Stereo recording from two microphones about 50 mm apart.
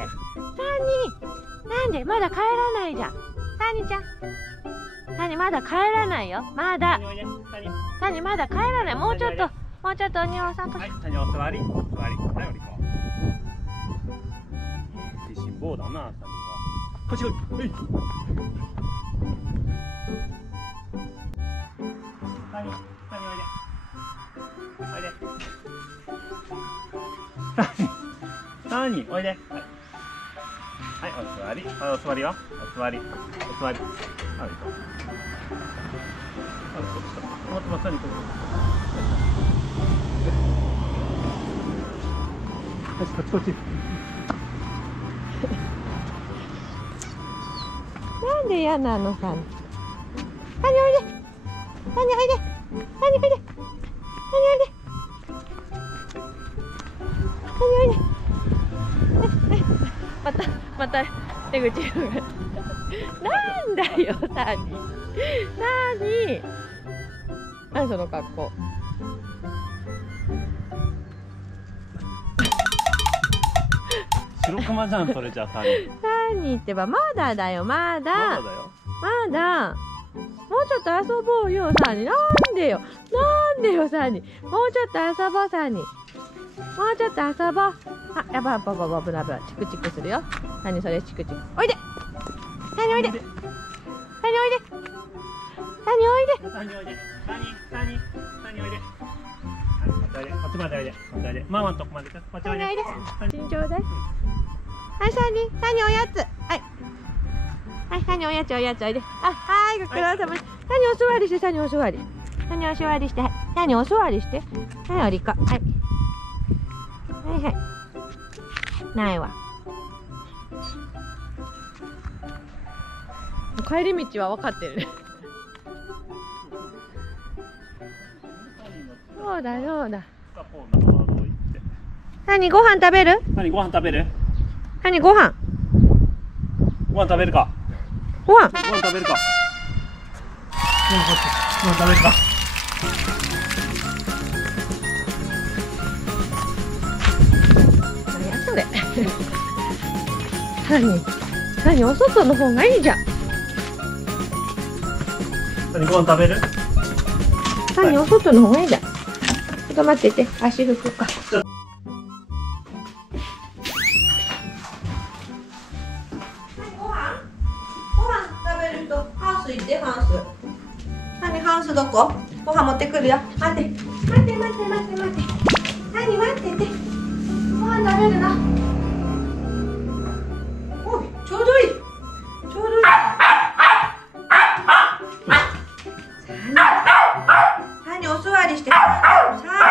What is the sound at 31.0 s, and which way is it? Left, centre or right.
Speech, centre.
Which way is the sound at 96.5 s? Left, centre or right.
Centre.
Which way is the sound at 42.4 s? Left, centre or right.
Centre.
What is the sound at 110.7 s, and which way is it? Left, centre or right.
Speech, centre.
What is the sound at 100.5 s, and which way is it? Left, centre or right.
Speech, centre.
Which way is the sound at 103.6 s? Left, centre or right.
Centre.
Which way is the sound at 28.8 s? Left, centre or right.
Centre.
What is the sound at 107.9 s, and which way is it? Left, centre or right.
Speech, centre.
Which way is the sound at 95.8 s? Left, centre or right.
Centre.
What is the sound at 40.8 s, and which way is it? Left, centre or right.
Vehicle, centre.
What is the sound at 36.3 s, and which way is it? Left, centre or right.
Music, centre.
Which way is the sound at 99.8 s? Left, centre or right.
Centre.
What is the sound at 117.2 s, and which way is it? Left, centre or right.
Music, centre.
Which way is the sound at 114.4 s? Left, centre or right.
Centre.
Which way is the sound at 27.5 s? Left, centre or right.
Centre.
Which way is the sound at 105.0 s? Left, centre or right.
Centre.